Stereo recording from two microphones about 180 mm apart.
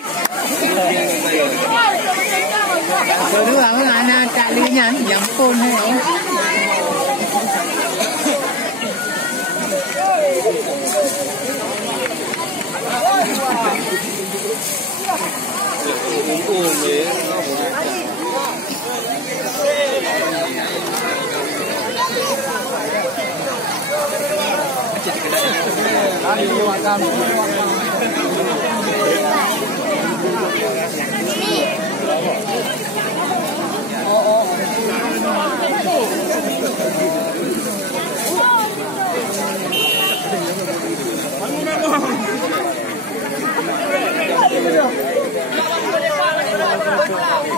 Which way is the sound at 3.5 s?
55° left (ahead or behind).